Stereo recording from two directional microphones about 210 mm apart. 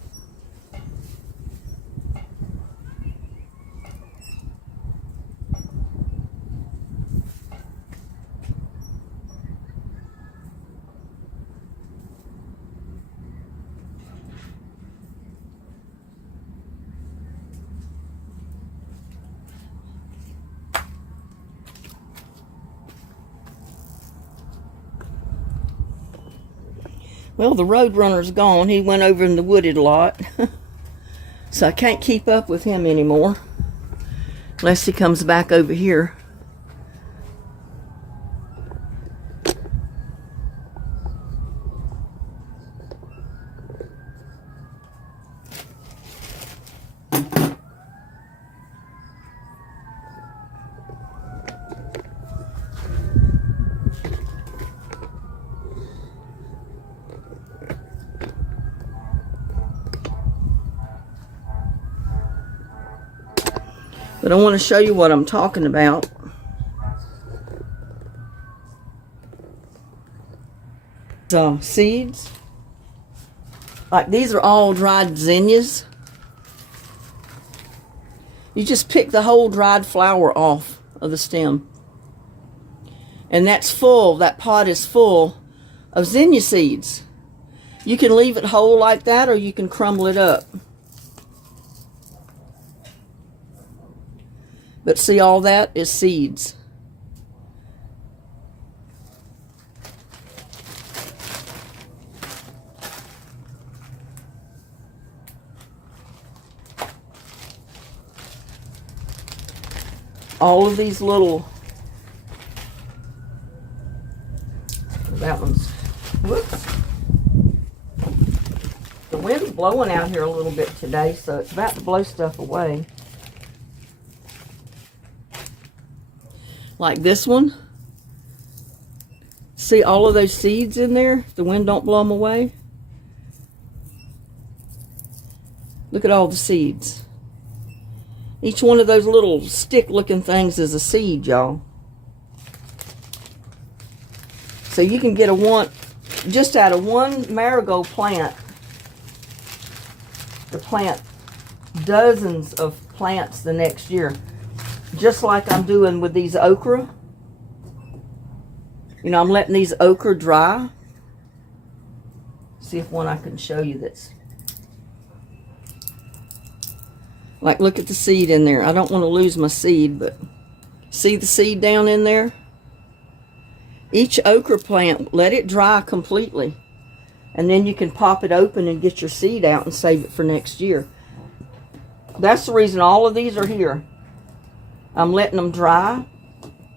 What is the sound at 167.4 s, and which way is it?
Speech, 25° right (ahead or behind).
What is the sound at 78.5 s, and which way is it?
Speech, 20° right (ahead or behind).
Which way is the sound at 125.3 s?
5° left (ahead or behind).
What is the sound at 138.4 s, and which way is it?
Speech, 25° right (ahead or behind).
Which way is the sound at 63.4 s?
15° right (ahead or behind).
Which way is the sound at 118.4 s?
Centre (ahead or behind).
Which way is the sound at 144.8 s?
15° right (ahead or behind).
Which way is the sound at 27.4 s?
45° right (ahead or behind).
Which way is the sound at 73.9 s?
10° right (ahead or behind).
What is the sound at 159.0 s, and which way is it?
Speech, 10° right (ahead or behind).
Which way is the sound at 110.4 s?
15° right (ahead or behind).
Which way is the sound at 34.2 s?
Centre (ahead or behind).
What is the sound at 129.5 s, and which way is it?
Speech, 30° right (ahead or behind).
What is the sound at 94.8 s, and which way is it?
Speech, 20° right (ahead or behind).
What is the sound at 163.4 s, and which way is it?
Speech, 5° left (ahead or behind).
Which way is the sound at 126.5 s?
25° right (ahead or behind).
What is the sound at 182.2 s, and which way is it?
Speech, 5° right (ahead or behind).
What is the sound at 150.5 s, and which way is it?
Speech, 5° right (ahead or behind).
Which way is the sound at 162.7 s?
Centre (ahead or behind).